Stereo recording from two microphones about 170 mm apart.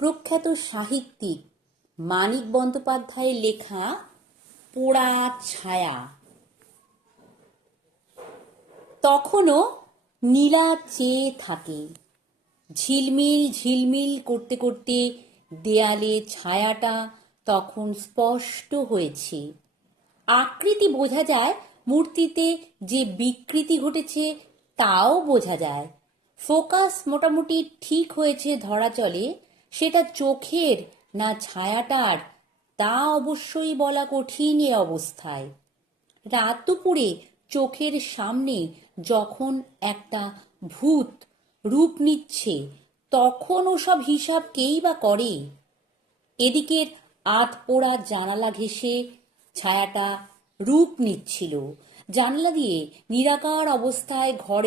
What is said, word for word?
প্রখ্যাত সাহিত্যিক মানিক বন্দ্যোপাধ্যায়ের লেখা পোড়া ছায়া। তখনও নীলা চেয়ে থাকে, ঝিলমিল ঝিলমিল করতে করতে দেয়ালে ছায়াটা তখন স্পষ্ট হয়েছে। আকৃতি বোঝা যায়, মূর্তিতে যে বিকৃতি ঘটেছে তাও বোঝা যায়। ফোকাস মোটামুটি ঠিক হয়েছে ধরা চলে, সেটা চোখের না ছায়াটার তা অবশ্যই বলা কঠিন এ অবস্থায়। রাত দুপুরে চোখের সামনে যখন একটা ভূত রূপ নিচ্ছে তখন ওসব হিসাব কেই বা করে। এদিকের আধ পোড়া জানালা ঘেঁষে ছায়াটা রূপ নিচ্ছিল। জানলা দিয়ে নিরাকার অবস্থায় ঘরে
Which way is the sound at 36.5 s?
25° right (ahead or behind).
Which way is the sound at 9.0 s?
30° right (ahead or behind).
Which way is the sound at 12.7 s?
25° right (ahead or behind).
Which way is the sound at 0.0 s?
25° right (ahead or behind).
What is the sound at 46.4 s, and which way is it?
A woman's voice, 25° right (ahead or behind).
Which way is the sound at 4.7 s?
45° right (ahead or behind).